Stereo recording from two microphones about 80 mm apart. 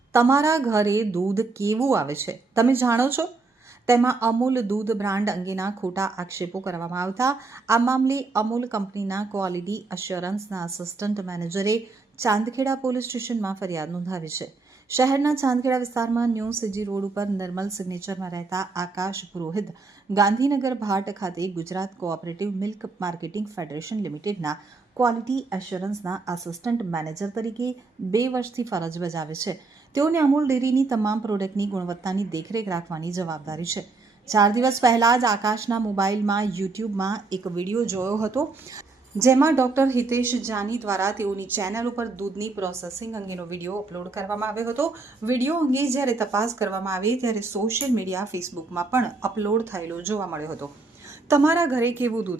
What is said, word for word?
તમારા ઘરે દૂધ કેવું આવે છે તમે જાણો છો? તેમાં અમૂલ દૂધ બ્રાન્ડ અંગેના ખોટા આક્ષેપો કરવામાં આવતા આ મામલે અમૂલ કંપનીના ક્વોલિટી અશ્યોરન્સના આસિસ્ટન્ટ મેનેજરે ચાંદખેડા પોલીસ સ્ટેશનમાં ફરિયાદ નોંધાવી છે. શહેરના ચાંદખેડા વિસ્તારમાં ન્યૂ સીજી રોડ ઉપર નર્મલ સિગ્નેચરમાં રહેતા આકાશ પુરોહિત ગાંધીનગર ભાટ ખાતે Gujarat cooperative milk marketing federation લિમિટેડના ક્વોલિટી એશ્યોરન્સના આસિસ્ટન્ટ મેનેજર તરીકે બે વર્ષથી ફરજ બજાવે છે. તેઓને અમૂલ ડેરીની તમામ પ્રોડક્ટની ગુણવત્તાની દેખરેખ રાખવાની જવાબદારી છે. ચાર દિવસ પહેલાં જ આકાશના મોબાઈલમાં યુટ્યુબમાં એક વિડીયો જોયો હતો, જેમાં ડૉક્ટર હિતેશ જાની દ્વારા તેઓની ચેનલ ઉપર દૂધની પ્રોસેસિંગ અંગેનો વિડીયો અપલોડ કરવામાં આવ્યો હતો. વિડીયો અંગે જ્યારે તપાસ કરવામાં આવી ત્યારે સોશિયલ મીડિયા ફેસબુકમાં પણ અપલોડ થયેલો જોવા મળ્યો હતો. તમારા ઘરે કેવું દૂધ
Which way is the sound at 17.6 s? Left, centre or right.
Right.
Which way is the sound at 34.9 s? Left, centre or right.
Right.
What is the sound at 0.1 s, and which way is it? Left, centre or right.
Speech, right.